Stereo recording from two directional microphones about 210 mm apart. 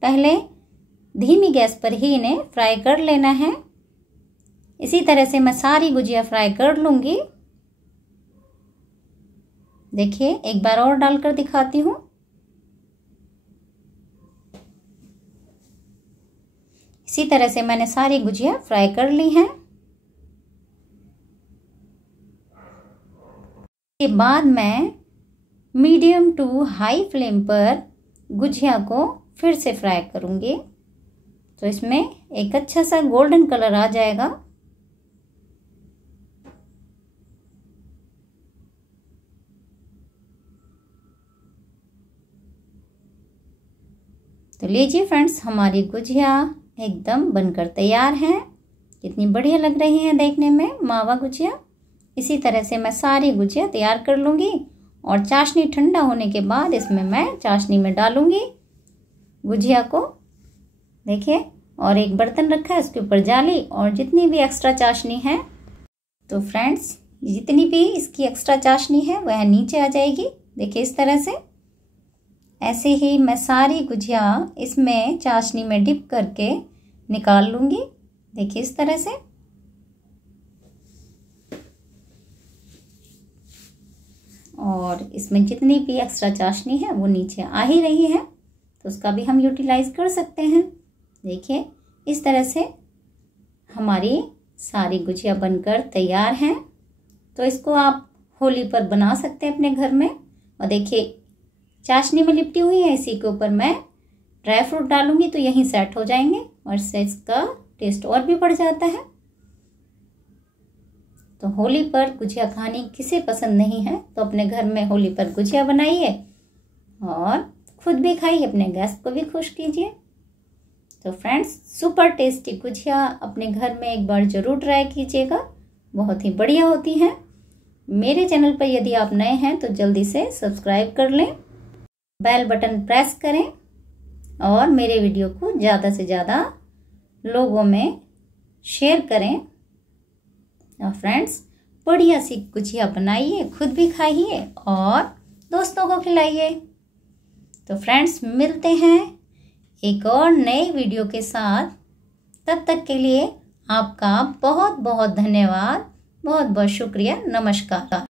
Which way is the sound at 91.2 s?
5° right (ahead or behind).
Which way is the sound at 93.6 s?
10° right (ahead or behind).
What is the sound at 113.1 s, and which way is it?
A woman's voice, 5° right (ahead or behind).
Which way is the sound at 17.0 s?
5° right (ahead or behind).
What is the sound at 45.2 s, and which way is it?
A woman's voice, 5° right (ahead or behind).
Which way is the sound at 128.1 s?
5° right (ahead or behind).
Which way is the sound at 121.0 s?
5° right (ahead or behind).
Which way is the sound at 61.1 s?
10° right (ahead or behind).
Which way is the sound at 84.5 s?
5° right (ahead or behind).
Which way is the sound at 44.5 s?
5° right (ahead or behind).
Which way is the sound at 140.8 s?
10° right (ahead or behind).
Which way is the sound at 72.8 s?
5° right (ahead or behind).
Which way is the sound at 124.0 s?
5° right (ahead or behind).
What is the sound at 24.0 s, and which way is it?
A woman's voice, 5° right (ahead or behind).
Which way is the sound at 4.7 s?
5° right (ahead or behind).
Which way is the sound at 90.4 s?
5° right (ahead or behind).